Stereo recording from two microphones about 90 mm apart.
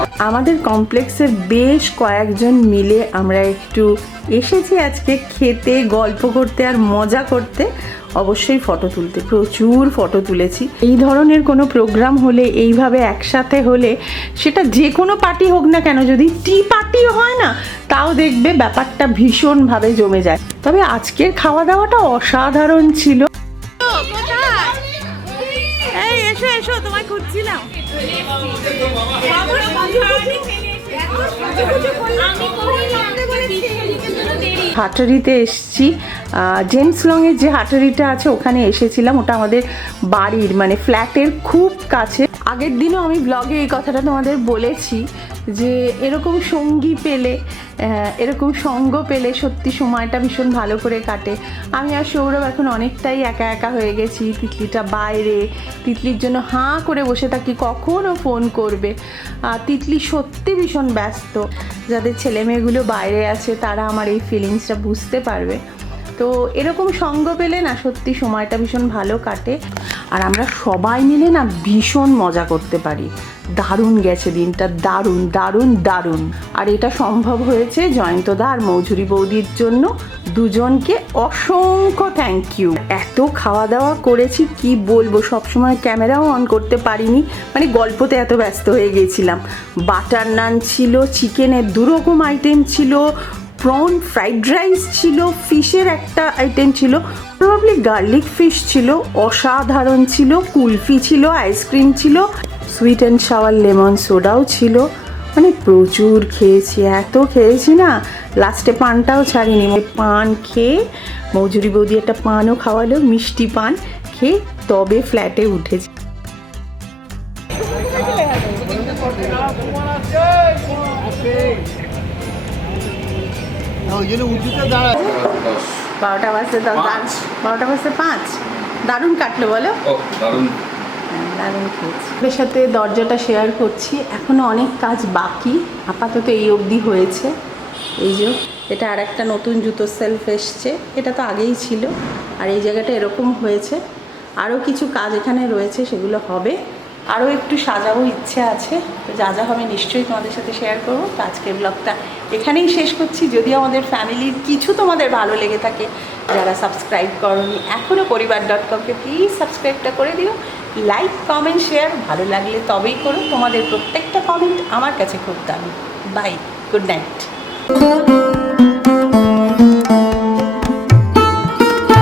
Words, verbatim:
আমাদের কমপ্লেক্সের বেশ কয়েকজন মিলে আমরা একটু এসেছি আজকে খেতে, গল্প করতে আর মজা করতে, অবশ্যই ফটো তুলতে। প্রচুর ফটো তুলেছি। এই ধরনের কোনো প্রোগ্রাম হলে, এইভাবে একসাথে হলে, সেটা যে কোনো পার্টি হোক না কেন, যদি টি পার্টিও হয় না, তাও দেখবে ব্যাপারটা ভীষণভাবে জমে যায়। তবে আজকের খাওয়া দাওয়াটা অসাধারণ ছিল। এই এসো এসো, তোমায় খুঁজছিলাম। হাটারিতে এসছি, জেমস লংয়ের যে হাটারিটা আছে ওখানে এসেছিলাম। ওটা আমাদের বাড়ির মানে ফ্ল্যাটের খুব কাছে। আগের দিনও আমি ব্লগে এই কথাটা তোমাদের বলেছি যে এরকম সঙ্গী পেলে, এরকম সঙ্গ পেলে সত্যি সময়টা ভীষণ ভালো করে কাটে। আমি আর সৌরভ এখন অনেকটাই একা একা হয়ে গেছি। তিতলিটা বাইরে, তিতলির জন্য হাঁ করে বসে থাকি কখন ও ফোন করবে। তিতলি সত্যি ভীষণ ব্যস্ত। যাদের ছেলে মেয়েগুলো বাইরে আছে তারা আমার এই ফিলিংসটা বুঝতে পারবে। তো এরকম সঙ্গ পেলে না সত্যি সময়টা ভীষণ ভালো কাটে। আর আমরা সবাই মিলে না ভীষণ মজা করতে পারি। দারুণ গেছে দিনটা, দারুণ দারুণ দারুণ। আর এটা সম্ভব হয়েছে জয়ন্তদা আর মৌঝুরি বৌদির জন্য। দুজনকে অসংখ্য থ্যাংক ইউ। এত খাওয়া দাওয়া করেছি কি বলবো, সবসময় ক্যামেরাও অন করতে পারিনি, মানে গল্পতে এত ব্যস্ত হয়ে গেছিলাম। বাটার নান ছিল, চিকেনের দু রকম আইটেম ছিল, প্রন ফ্রাইড রাইস ছিল, ফিশের একটা আইটেম ছিল, প্রবাবলি গার্লিক ফিশ ছিল, অসাধারণ ছিল। কুলফি ছিল, আইসক্রিম ছিল, সুইট অ্যান্ড সাওয়ার লেমন সোডাও ছিল। মানে প্রচুর খেয়েছি, এত খেয়েছি না লাস্টে পানটাও ছাড়িনি। পান খেয়ে মৌঝুরি বৌদি একটা পানও খাওয়ালো, মিষ্টি পান খেয়ে তবে ফ্ল্যাটে উঠেছি। বারোটা বাজতে দশ, বারোটা বাজতে পাঁচ। দারুণ কাটলো বলো? দারুণ দারুণ খেয়েছি। ওদের সাথে দরজাটা শেয়ার করছি, এখনও অনেক কাজ বাকি। আপাতত এই অবধি হয়েছে। এই যে এটা আর একটা নতুন জুতোর সেলফ এসছে, এটা তো আগেই ছিল। আর এই জায়গাটা এরকম হয়েছে। আরও কিছু কাজ এখানে রয়েছে, সেগুলো হবে। আরও একটু সাজাবো ইচ্ছে আছে, তো যা যা হবে নিশ্চয়ই তোমাদের সাথে শেয়ার করবো। তো আজকের ব্লগটা এখানেই শেষ করছি। যদি আমাদের ফ্যামিলির কিছু তোমাদের ভালো লেগে থাকে, যারা সাবস্ক্রাইব করোনি এখনও পরিবার ডট কমকে প্লিজ সাবস্ক্রাইবটা করে দিও। লাইক, কমেন্ট, শেয়ার ভালো লাগলে তবেই করো। তোমাদের প্রত্যেকটা কমেন্ট আমার কাছে খুব দামি। By, good night.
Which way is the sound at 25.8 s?
5° left (ahead or behind).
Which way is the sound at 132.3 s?
5° left (ahead or behind).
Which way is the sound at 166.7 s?
10° left (ahead or behind).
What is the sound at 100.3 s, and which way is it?
Speech, 5° left (ahead or behind).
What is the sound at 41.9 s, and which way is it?
Speech, 25° right (ahead or behind).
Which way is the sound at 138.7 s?
5° left (ahead or behind).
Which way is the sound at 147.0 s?
10° left (ahead or behind).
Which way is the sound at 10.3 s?
20° left (ahead or behind).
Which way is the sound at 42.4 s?
10° left (ahead or behind).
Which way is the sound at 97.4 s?
Centre (ahead or behind).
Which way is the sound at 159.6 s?
15° left (ahead or behind).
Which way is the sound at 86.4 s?
20° left (ahead or behind).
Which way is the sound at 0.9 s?
25° left (ahead or behind).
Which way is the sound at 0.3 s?
5° left (ahead or behind).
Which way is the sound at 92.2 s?
15° left (ahead or behind).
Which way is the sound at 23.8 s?
5° left (ahead or behind).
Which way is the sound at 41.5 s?
Centre (ahead or behind).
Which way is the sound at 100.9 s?
20° left (ahead or behind).